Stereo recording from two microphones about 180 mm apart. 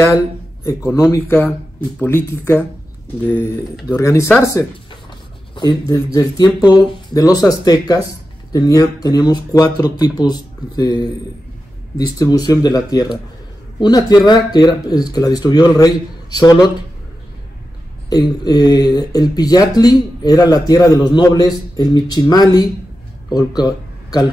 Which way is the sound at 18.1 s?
20° left (ahead or behind).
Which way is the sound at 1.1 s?
15° left (ahead or behind).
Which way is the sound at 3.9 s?
15° left (ahead or behind).